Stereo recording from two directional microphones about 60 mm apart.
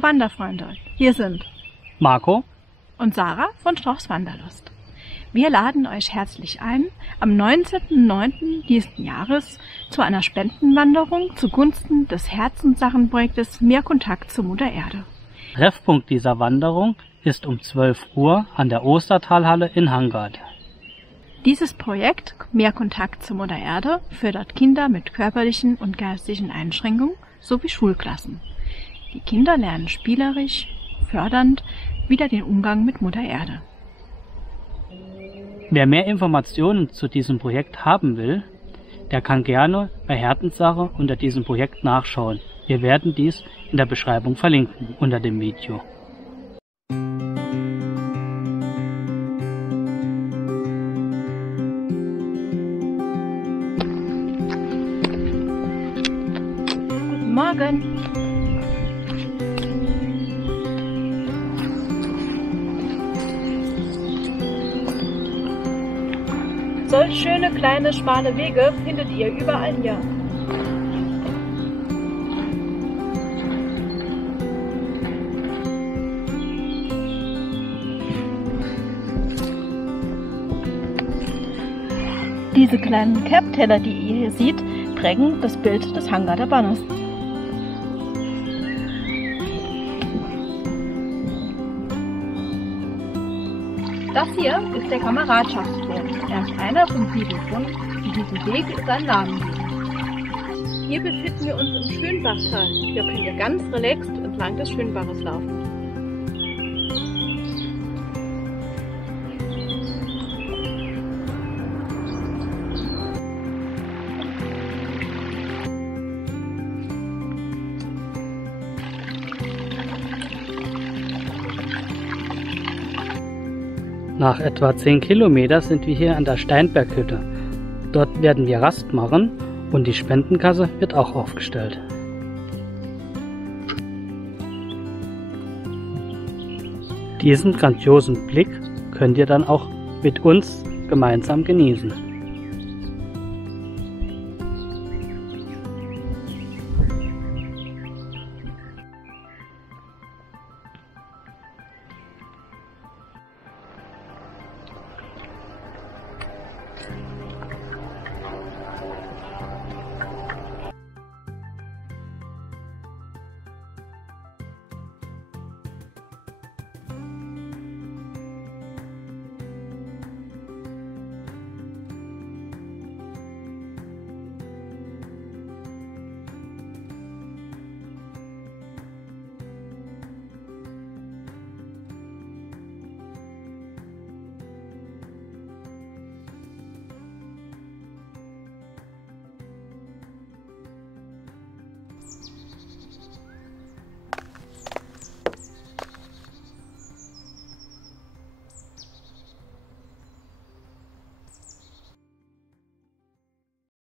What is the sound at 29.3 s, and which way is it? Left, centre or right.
Speech, centre.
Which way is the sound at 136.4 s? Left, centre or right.
Right.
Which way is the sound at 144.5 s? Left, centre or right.
Right.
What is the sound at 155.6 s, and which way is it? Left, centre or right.
Music, left.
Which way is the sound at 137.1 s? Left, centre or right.
Right.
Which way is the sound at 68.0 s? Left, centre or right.
Centre.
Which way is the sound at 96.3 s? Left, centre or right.
Centre.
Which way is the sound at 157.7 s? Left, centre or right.
Left.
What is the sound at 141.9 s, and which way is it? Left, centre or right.
Music, right.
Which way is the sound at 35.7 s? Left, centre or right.
Centre.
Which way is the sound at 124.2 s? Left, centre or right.
Centre.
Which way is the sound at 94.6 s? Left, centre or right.
Centre.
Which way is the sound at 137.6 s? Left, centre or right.
Centre.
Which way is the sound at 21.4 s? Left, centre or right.
Centre.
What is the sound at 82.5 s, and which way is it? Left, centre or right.
Music, centre.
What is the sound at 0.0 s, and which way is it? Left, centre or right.
A woman's voice, centre.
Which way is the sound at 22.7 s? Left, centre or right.
Centre.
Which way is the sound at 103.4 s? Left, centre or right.
Centre.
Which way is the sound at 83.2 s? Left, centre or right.
Centre.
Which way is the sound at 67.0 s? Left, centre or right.
Centre.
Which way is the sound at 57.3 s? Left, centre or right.
Centre.